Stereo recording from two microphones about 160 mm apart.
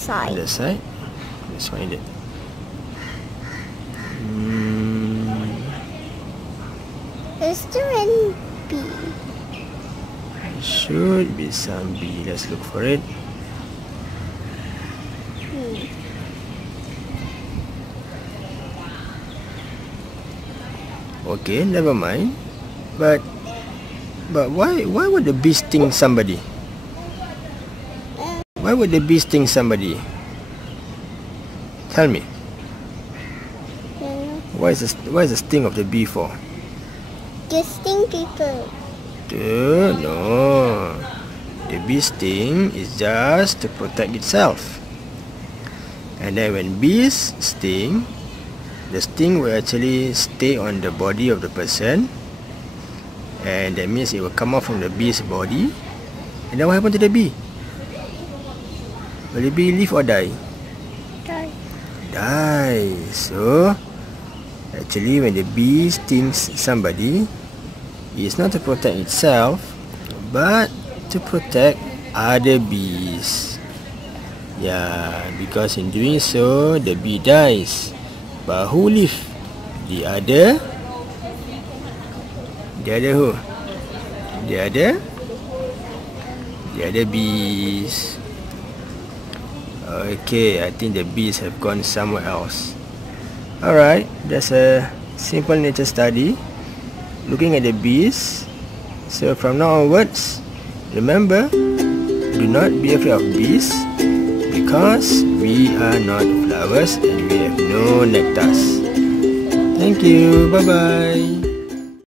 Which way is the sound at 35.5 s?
10° right (ahead or behind).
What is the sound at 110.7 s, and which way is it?
Music, 20° right (ahead or behind).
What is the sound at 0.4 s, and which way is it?
Speech, 25° right (ahead or behind).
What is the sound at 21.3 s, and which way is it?
Speech, 5° right (ahead or behind).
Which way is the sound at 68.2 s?
20° right (ahead or behind).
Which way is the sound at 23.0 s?
Centre (ahead or behind).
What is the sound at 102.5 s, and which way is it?
Speech, 15° right (ahead or behind).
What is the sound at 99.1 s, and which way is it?
Music, 20° right (ahead or behind).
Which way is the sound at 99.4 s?
15° right (ahead or behind).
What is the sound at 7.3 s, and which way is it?
Speech, 5° left (ahead or behind).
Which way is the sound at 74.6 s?
30° right (ahead or behind).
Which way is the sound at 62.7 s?
20° right (ahead or behind).